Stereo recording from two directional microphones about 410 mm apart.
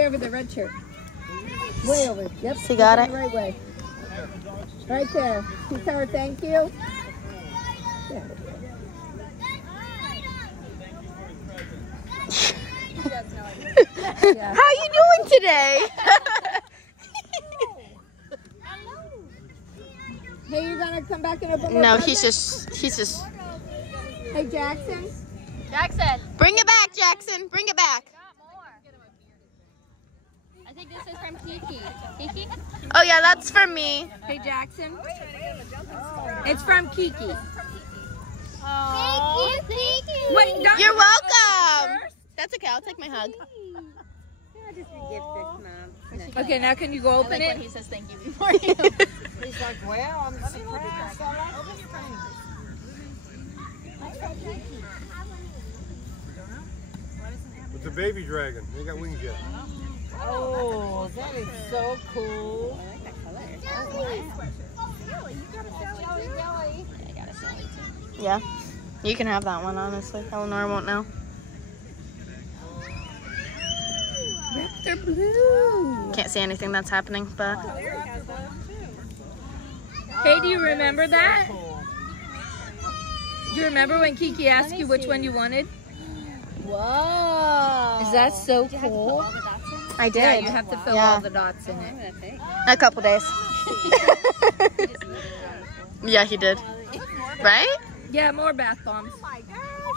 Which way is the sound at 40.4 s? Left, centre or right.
Left.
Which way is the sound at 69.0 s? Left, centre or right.
Centre.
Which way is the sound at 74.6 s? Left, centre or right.
Left.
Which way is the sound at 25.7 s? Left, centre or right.
Centre.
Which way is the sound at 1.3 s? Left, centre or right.
Left.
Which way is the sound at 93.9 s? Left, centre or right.
Centre.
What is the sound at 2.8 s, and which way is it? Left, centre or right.
Speech, centre.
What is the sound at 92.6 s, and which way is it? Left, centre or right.
Speech, centre.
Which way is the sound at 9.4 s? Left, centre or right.
Left.